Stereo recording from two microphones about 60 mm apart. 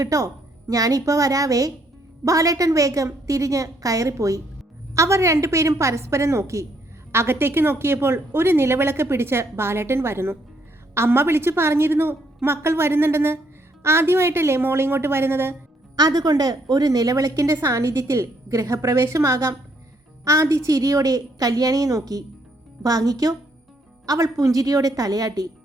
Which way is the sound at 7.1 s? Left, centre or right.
Right.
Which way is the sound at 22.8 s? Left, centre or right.
Right.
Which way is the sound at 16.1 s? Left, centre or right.
Right.